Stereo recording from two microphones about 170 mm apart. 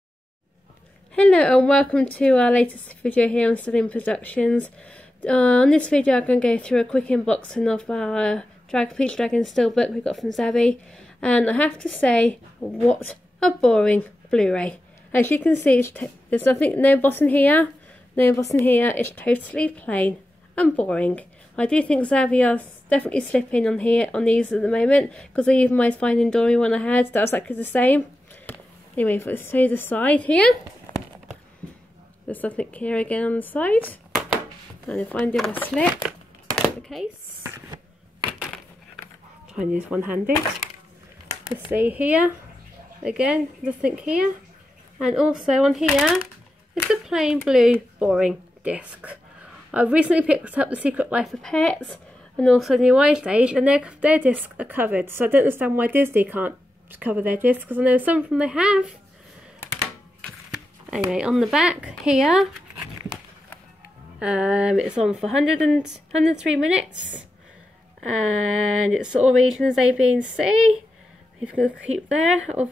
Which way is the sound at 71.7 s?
5° right (ahead or behind).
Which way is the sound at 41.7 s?
10° right (ahead or behind).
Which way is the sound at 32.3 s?
10° left (ahead or behind).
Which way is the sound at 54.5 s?
10° right (ahead or behind).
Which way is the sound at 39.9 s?
10° right (ahead or behind).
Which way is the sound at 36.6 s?
Centre (ahead or behind).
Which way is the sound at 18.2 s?
15° left (ahead or behind).